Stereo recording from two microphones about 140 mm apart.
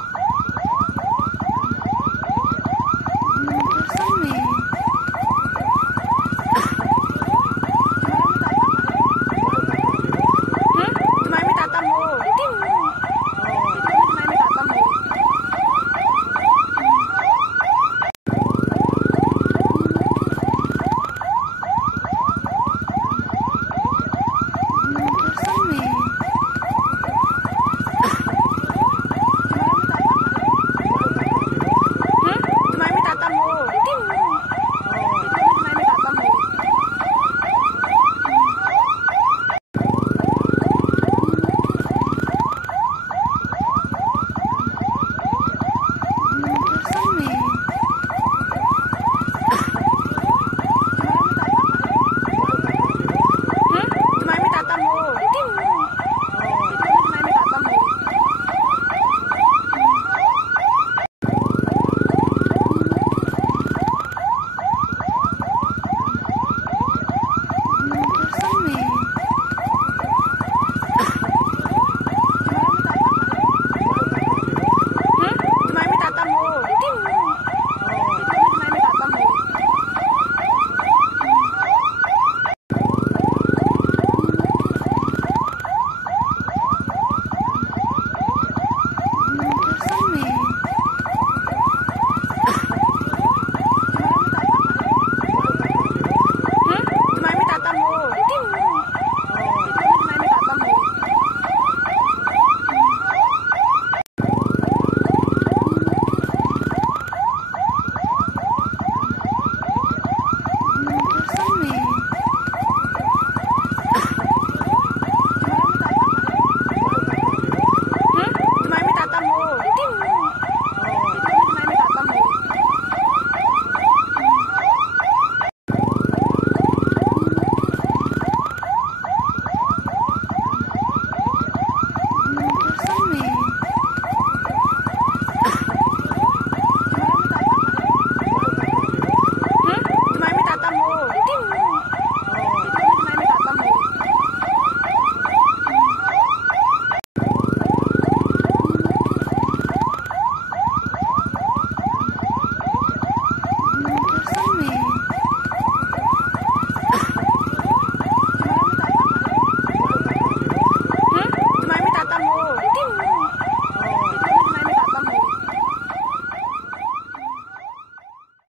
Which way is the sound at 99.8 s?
20° right (ahead or behind).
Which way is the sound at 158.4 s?
20° left (ahead or behind).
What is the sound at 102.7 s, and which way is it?
Car alarm, 20° right (ahead or behind).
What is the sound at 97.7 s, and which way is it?
Car alarm, centre (ahead or behind).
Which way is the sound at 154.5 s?
Centre (ahead or behind).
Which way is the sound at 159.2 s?
5° left (ahead or behind).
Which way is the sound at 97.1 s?
15° left (ahead or behind).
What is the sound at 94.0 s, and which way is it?
Car alarm, 20° left (ahead or behind).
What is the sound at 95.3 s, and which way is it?
Car alarm, 5° left (ahead or behind).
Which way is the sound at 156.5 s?
Centre (ahead or behind).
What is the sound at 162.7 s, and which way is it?
Car alarm, 5° left (ahead or behind).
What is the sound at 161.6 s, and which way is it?
Car alarm, 15° left (ahead or behind).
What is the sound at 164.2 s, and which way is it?
Car alarm, 15° right (ahead or behind).